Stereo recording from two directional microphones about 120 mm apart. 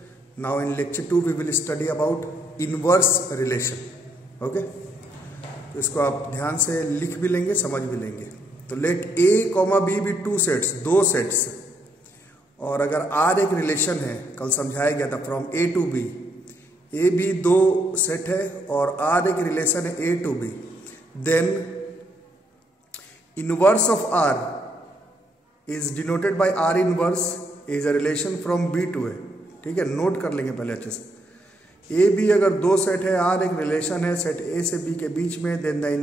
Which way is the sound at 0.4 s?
15° left (ahead or behind).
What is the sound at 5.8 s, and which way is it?
A man's voice, 15° left (ahead or behind).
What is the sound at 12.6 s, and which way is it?
A man's voice, 15° left (ahead or behind).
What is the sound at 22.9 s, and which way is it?
A man's voice, 10° left (ahead or behind).